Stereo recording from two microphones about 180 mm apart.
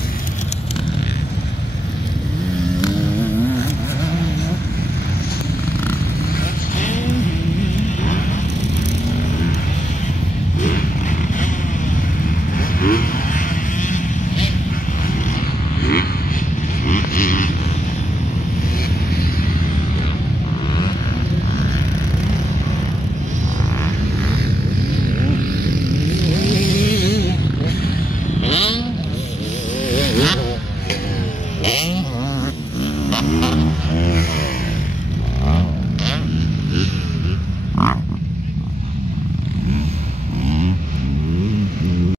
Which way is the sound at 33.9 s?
60° left (ahead or behind).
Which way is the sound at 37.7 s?
15° left (ahead or behind).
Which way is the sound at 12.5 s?
50° left (ahead or behind).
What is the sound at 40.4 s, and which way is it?
Vehicle, 40° right (ahead or behind).